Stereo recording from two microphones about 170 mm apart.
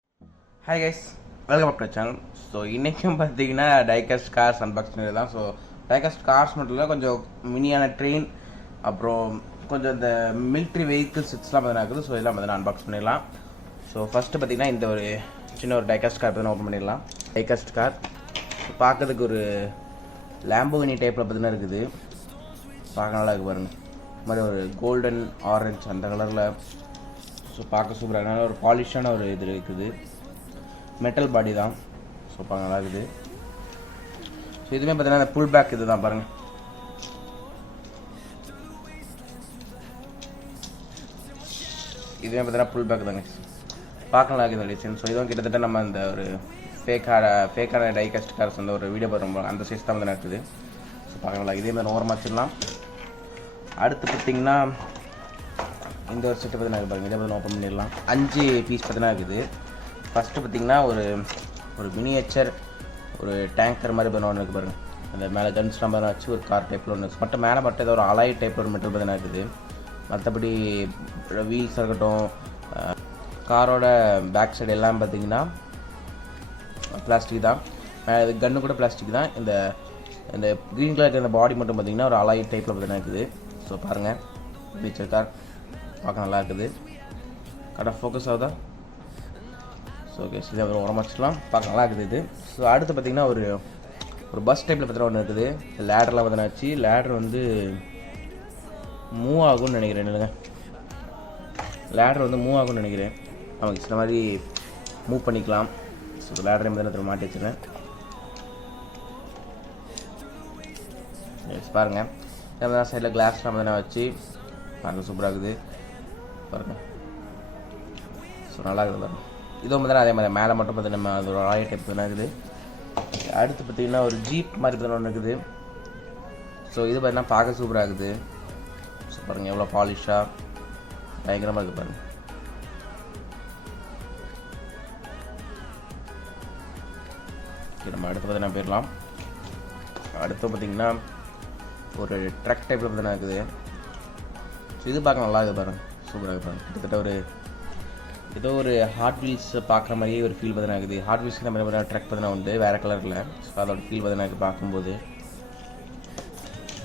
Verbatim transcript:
Hi guys, welcome up to channel. So இன்றைக்கும் பார்த்தீங்கன்னா டைகஸ்ட் cars unboxing தான். ஸோ டைகஸ்ட் கார்ஸ் மட்டும் இல்லை, கொஞ்சம் மினியான ட்ரெயின், அப்புறம் கொஞ்சம் இந்த மிலிட்ரி வெஹிக்கிள்ஸ் இட்ஸ்லாம் பார்த்தீங்கன்னா இருக்குது. ஸோ இதெல்லாம் பார்த்தீங்கன்னா அன்பாக்ஸ் பண்ணிடலாம். ஸோ ஃபஸ்ட்டு பார்த்தீங்கன்னா இந்த ஒரு சின்ன ஒரு டைகஸ்ட் கார் பார்த்தீங்கன்னா ஓப்பன் பண்ணிடலாம். டைகஸ்ட் கார் பார்க்கறதுக்கு ஒரு லேம்போகினி டைப்பில் பார்த்தீங்கன்னா இருக்குது. பார்க்க நல்லா இருக்குது பாருங்கள். இந்த மாதிரி ஒரு கோல்டன் ஆரஞ்ச் அந்த கலரில். ஸோ பார்க்க சூப்பராக ஒரு பாலிஷான ஒரு இது இருக்குது. மெட்டல் பாடி தான். ஸோ பார்க்க நல்லா இருக்குது. ஸோ இதுவுமே பார்த்தீங்கன்னா இந்த புல் பேக் இது தான் பாருங்கள். இதுவுமே பார்த்தீங்கன்னா புல் பேக் தாங்க. பார்க்க நல்லா இருக்குது இந்த டிசைன். ஸோ இதுவும் கிட்டத்தட்ட நம்ம இந்த ஒரு ஃபேக்கான ஃபேக்கான டைகஸ்ட் கார்ஸ் வந்து ஒரு வீடியோ போடுறோம் அந்த சைஸ் தான் வந்து இருக்குது. ஸோ பார்க்க நல்லா இதே மாதிரி ஓரமாக வச்சிடலாம். அடுத்து பார்த்திங்கன்னா இந்த ஒரு செட்டு பார்த்தீங்கன்னா பாருங்கள். இதை பார்த்தீங்கன்னா ஓப்பன் பண்ணிடலாம். அஞ்சு பீஸ் பார்த்தீங்கன்னா இருக்குது. ஃபஸ்ட்டு பார்த்திங்கன்னா ஒரு ஒரு மினியேச்சர் ஒரு டேங்கர் மாதிரி பண்ண ஒன்று இருக்குது பாருங்கள். அந்த மேலே கன்ஸ்லாம் பார்த்தா வச்சு ஒரு கார் டைப்பில் ஒன்று மட்டும் மேலே மட்டும் ஏதோ ஒரு அலாய் டைப்பில் ஒரு மெட்டல் பார்த்தீங்கன்னா இருக்குது. மற்றபடி வீல்ஸ் இருக்கட்டும், காரோட பேக் சைடு எல்லாம் பார்த்திங்கன்னா பிளாஸ்டிக் தான். இது கன்று கூட பிளாஸ்டிக் தான். இந்த இந்த க்ரீன் கலர் இந்த பாடி மட்டும் பார்த்திங்கன்னா ஒரு அலாய் டைப்பில் பார்த்தீங்கன்னா இருக்குது. ஸோ பாருங்கள், மினியேச்சர் கார் பார்க்க நல்லா இருக்குது. கரெக்டாக ஃபோக்கஸ் ஆகுதா? ஸோ ஓகே, இதை ஒரு உரம் வச்சுக்கலாம். பார்க்க நல்லா இருக்குது இது. ஸோ அடுத்து பார்த்திங்கன்னா ஒரு ஒரு பஸ் டைப்பில் பார்த்தீங்கன்னா ஒன்று இருக்குது. லேடர்லாம் பார்த்தீங்கன்னா வச்சு லேடர் வந்து மூவ் ஆகும்னு நினைக்கிறேன். இல்லைங்க, லேடர் வந்து மூவ் ஆகும்னு நினைக்கிறேன். நமக்கு இந்த மாதிரி மூவ் பண்ணிக்கலாம். ஸோ லேடரை பார்த்தீங்கன்னா மாட்டி வச்சுருக்கேன். எஸ் பாருங்கள், இந்த சைடில் கிளாஸ்லாம் பார்த்தீங்கன்னா வச்சு பார்க்க சூப்பராக இருக்குது பாருங்கள். ஸோ நல்லா இருக்குது பாருங்கள். இதுவும் பார்த்தீங்கன்னா அதே மாதிரி மேலே மட்டும் பார்த்தீங்கன்னா நம்ம அது ஒரு ஆய டைப் தான் இருக்குது. அடுத்து பார்த்திங்கன்னா ஒரு ஜீப் மாதிரி பார்த்தீங்கன்னா ஒன்று இருக்குது. ஸோ இது பார்த்தீங்கன்னா பார்க்க சூப்பராக இருக்குது. ஸோ பாருங்கள் எவ்வளோ பாலிஷாக பயங்கரமாக இருக்குது பாருங்கள். ஓகே, நம்ம அடுத்து பார்த்தீங்கன்னா போயிடலாம். அடுத்து பார்த்திங்கன்னா ஒரு ட்ரக் டைப்பில் பார்த்தீங்கன்னா இருக்குது. ஸோ இது பார்க்க நல்லா இருக்குது பாருங்கள். சூப்பராக இருக்குது பாருங்கள். கிட்டத்தட்ட ஒரு ஏதோ ஒரு ஹாட் வீல்ஸ் பார்க்குற மாதிரியே ஒரு ஃபீல் பார்த்தீங்கன்னா இருக்குது. ஹாட் வீல்ஸ்க்கு நம்ம ட்ரக் பார்த்தீங்கன்னா உண்டு வேறு கலரில். ஸோ அதோட ஃபீல் பார்த்தீங்கன்னா இருக்குது பார்க்கும்போது.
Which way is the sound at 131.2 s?
25° left (ahead or behind).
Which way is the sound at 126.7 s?
20° left (ahead or behind).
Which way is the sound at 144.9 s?
20° left (ahead or behind).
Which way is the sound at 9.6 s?
30° left (ahead or behind).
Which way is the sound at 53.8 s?
5° left (ahead or behind).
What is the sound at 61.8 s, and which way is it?
Speech, 20° left (ahead or behind).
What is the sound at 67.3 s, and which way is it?
Speech, 25° left (ahead or behind).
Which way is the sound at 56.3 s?
25° left (ahead or behind).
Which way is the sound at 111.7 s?
30° left (ahead or behind).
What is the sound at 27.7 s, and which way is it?
Speech, 40° left (ahead or behind).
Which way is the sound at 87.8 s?
30° left (ahead or behind).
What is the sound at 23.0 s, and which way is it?
Speech, 20° left (ahead or behind).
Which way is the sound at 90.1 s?
30° left (ahead or behind).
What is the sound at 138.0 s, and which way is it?
Speech, 30° left (ahead or behind).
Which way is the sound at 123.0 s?
30° left (ahead or behind).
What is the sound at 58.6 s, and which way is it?
Speech, 20° left (ahead or behind).